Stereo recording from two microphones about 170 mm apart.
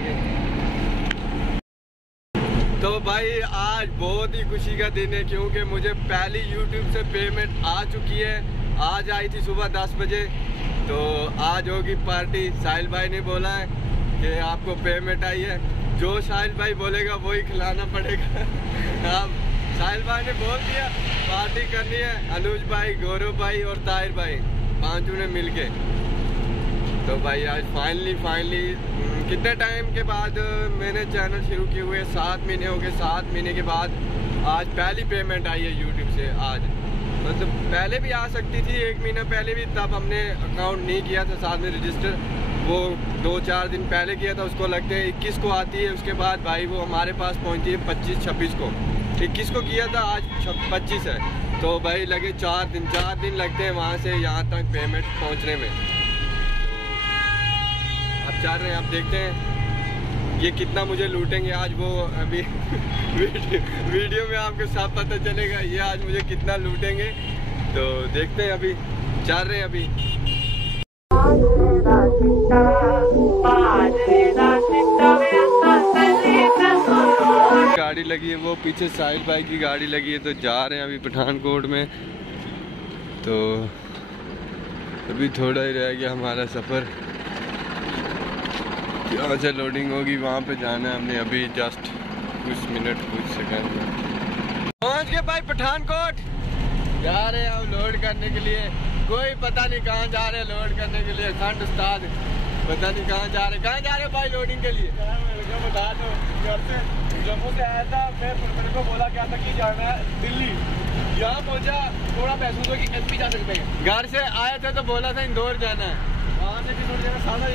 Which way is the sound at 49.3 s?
Centre (ahead or behind).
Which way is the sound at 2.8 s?
5° right (ahead or behind).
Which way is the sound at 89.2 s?
Centre (ahead or behind).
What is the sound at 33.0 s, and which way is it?
Speech, 5° right (ahead or behind).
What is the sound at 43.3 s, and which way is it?
Speech, 5° right (ahead or behind).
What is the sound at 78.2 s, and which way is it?
Speech, 20° left (ahead or behind).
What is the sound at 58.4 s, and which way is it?
Speech, 5° right (ahead or behind).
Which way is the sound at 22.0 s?
5° right (ahead or behind).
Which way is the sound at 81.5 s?
35° left (ahead or behind).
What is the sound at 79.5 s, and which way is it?
Speech, 5° right (ahead or behind).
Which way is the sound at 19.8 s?
5° right (ahead or behind).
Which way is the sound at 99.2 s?
15° left (ahead or behind).